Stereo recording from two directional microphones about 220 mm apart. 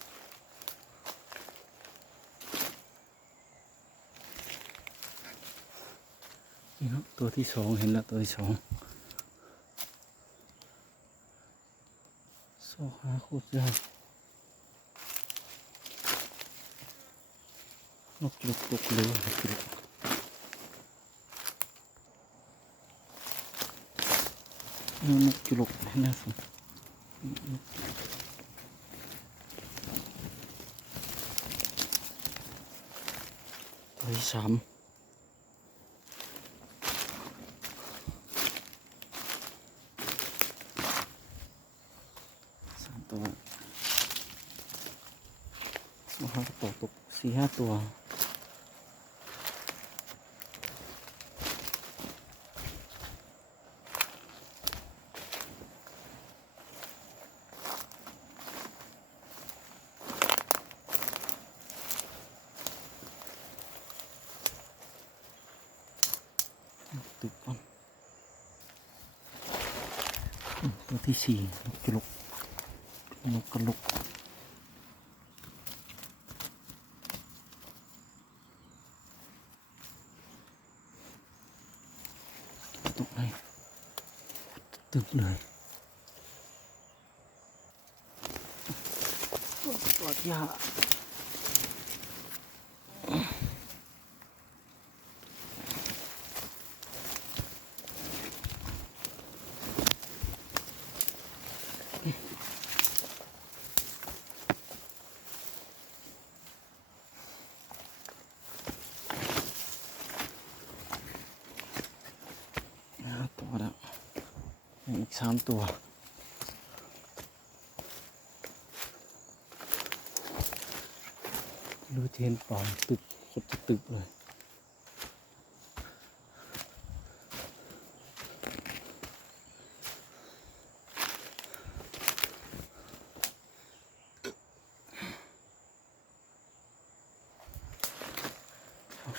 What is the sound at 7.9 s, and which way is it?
Speech, 10° right (ahead or behind).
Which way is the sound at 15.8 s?
5° left (ahead or behind).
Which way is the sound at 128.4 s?
40° left (ahead or behind).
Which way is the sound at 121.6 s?
5° left (ahead or behind).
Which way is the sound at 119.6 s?
5° right (ahead or behind).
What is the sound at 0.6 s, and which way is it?
Walk, 15° right (ahead or behind).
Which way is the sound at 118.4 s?
5° left (ahead or behind).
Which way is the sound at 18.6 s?
5° right (ahead or behind).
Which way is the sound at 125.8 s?
Centre (ahead or behind).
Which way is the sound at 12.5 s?
5° left (ahead or behind).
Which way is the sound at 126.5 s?
5° left (ahead or behind).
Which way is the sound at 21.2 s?
10° right (ahead or behind).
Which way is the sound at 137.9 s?
5° right (ahead or behind).